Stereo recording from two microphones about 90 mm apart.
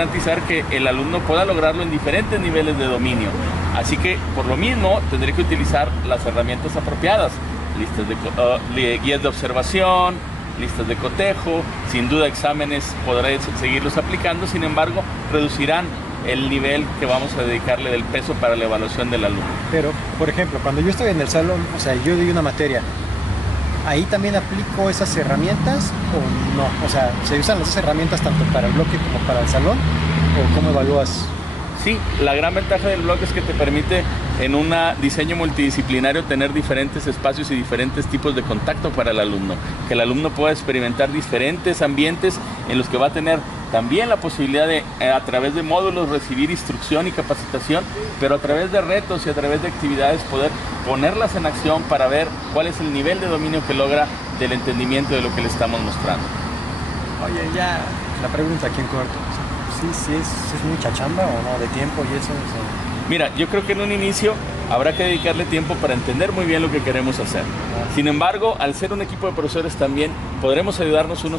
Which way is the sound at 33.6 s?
5° right (ahead or behind).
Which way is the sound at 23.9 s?
15° right (ahead or behind).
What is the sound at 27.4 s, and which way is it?
Speech, 15° right (ahead or behind).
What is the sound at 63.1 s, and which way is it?
Speech, 5° left (ahead or behind).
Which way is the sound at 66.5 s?
Centre (ahead or behind).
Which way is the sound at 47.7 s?
5° left (ahead or behind).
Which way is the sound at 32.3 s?
5° left (ahead or behind).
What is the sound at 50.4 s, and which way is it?
Speech, 5° right (ahead or behind).